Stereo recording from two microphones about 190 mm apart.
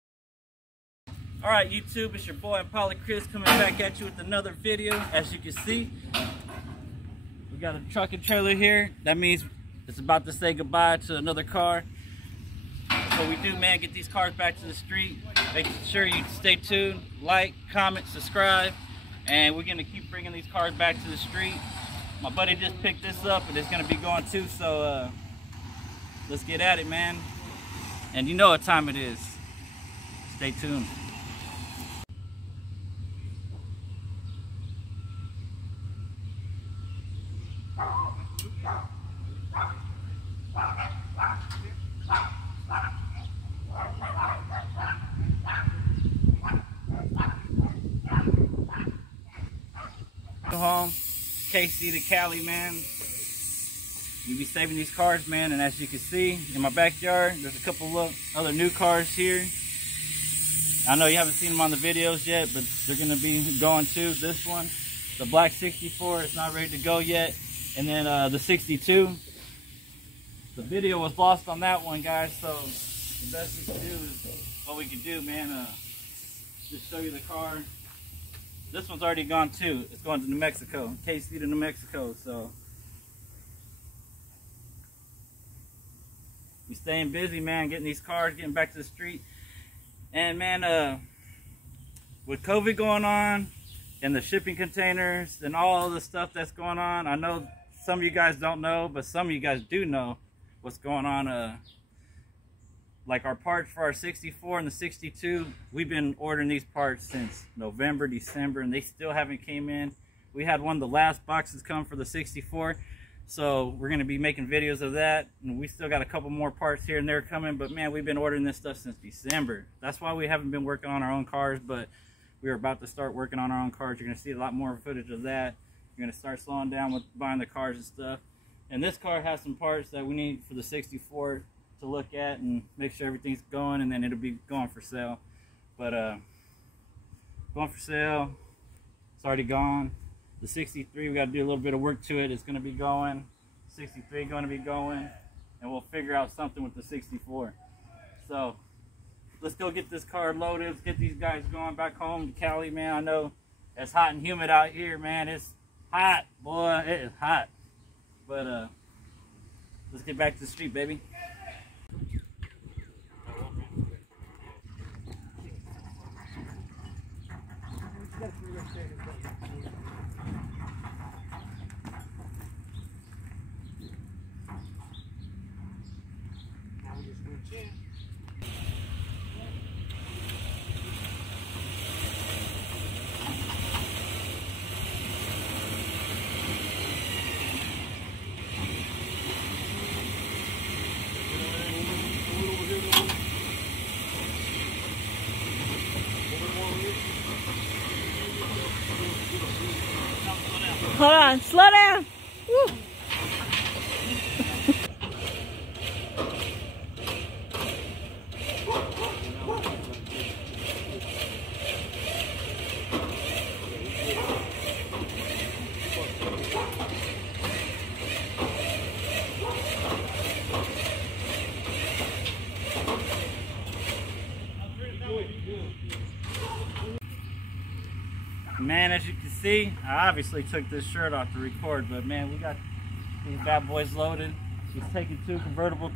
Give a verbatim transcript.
Alright YouTube, it's your boy Polychris coming back at you with another video. As you can see, we got a truck and trailer here. That means it's about to say goodbye to another car. So we do, man, get these cars back to the street. Make sure you stay tuned, like, comment, subscribe, and we're gonna keep bringing these cars back to the street. My buddy just picked this up and it's gonna be going too, so uh, let's get at it, man. And you know what time it is. Stay tuned. Home, K C to Cali, man. We be saving these cars, man, and as you can see in my backyard, there's a couple of other new cars here. I know you haven't seen them on the videos yet, but they're gonna be going too. This one, the black sixty-four, it's not ready to go yet, and then uh, the sixty-two. The video was lost on that one, guys, so the best we can do is what we can do, man. Uh, just show you the car. This one's already gone too. It's going to New Mexico. K C to New Mexico. So we staying busy, man, getting these cars, getting back to the street. And man, uh, with COVID going on and the shipping containers and all the stuff that's going on, I know some of you guys don't know, but some of you guys do know what's going on. Uh, like our parts for our sixty-four and the sixty-two, we've been ordering these parts since November, December, and they still haven't came in. We had one of the last boxes come for the sixty-four, so we're going to be making videos of that, and we still got a couple more parts here and there coming. But man, we've been ordering this stuff since December. That's why we haven't been working on our own cars, but we're about to start working on our own cars. You're going to see a lot more footage of that. You're going to start slowing down with buying the cars and stuff. And this car has some parts that we need for the sixty-four to look at and make sure everything's going, and then it'll be going for sale. But uh going for sale, it's already gone. The sixty-three, we got to do a little bit of work to it. It's going to be going. sixty-three going to be going, and we'll figure out something with the sixty-four. So let's go get this car loaded. Let's get these guys going back home to Cali, man. I know it's hot and humid out here, man. It's hot, boy. It is hot. But uh let's get back to the street, baby. Hold on, slow down. Woo. Man, as you can see, I obviously took this shirt off to record, but man, we got these bad boys loaded. He's taking two convertible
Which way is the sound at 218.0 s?
60° left (ahead or behind).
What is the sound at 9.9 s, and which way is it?
Speech, 20° left (ahead or behind).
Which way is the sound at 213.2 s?
60° left (ahead or behind).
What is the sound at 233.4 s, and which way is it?
Speech, 20° left (ahead or behind).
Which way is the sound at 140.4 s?
40° right (ahead or behind).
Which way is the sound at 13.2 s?
10° left (ahead or behind).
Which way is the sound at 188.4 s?
65° left (ahead or behind).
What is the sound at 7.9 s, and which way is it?
Speech, 30° left (ahead or behind).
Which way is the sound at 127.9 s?
15° left (ahead or behind).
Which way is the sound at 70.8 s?
20° left (ahead or behind).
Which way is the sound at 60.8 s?
Centre (ahead or behind).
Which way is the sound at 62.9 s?
20° right (ahead or behind).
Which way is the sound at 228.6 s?
10° left (ahead or behind).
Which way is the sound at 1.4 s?
10° left (ahead or behind).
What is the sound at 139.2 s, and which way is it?
Speech, 25° right (ahead or behind).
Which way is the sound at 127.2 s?
5° right (ahead or behind).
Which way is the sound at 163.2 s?
15° left (ahead or behind).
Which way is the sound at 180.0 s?
60° left (ahead or behind).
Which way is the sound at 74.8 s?
5° left (ahead or behind).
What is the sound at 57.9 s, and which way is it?
Speech, 25° left (ahead or behind).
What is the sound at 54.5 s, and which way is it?
Speech, 10° left (ahead or behind).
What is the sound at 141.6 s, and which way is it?
Speech, 45° right (ahead or behind).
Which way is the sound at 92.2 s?
Centre (ahead or behind).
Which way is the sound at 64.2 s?
10° right (ahead or behind).